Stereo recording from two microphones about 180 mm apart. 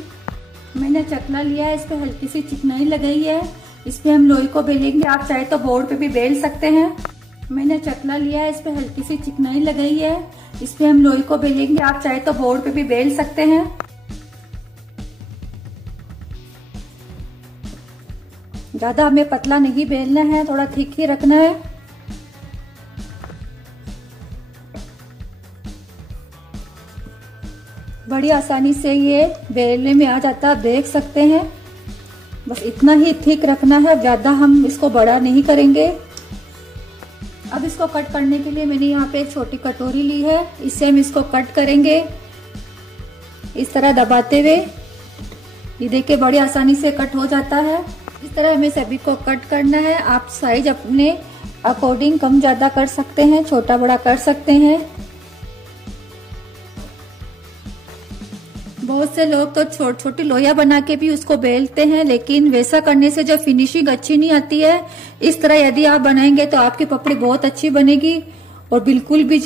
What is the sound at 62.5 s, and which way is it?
A woman's voice, 90° right.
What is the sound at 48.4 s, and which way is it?
A woman's voice, 35° right (ahead or behind).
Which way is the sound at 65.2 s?
60° right (ahead or behind).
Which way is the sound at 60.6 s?
55° right (ahead or behind).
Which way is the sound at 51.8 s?
20° right (ahead or behind).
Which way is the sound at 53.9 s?
20° right (ahead or behind).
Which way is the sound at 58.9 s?
45° right (ahead or behind).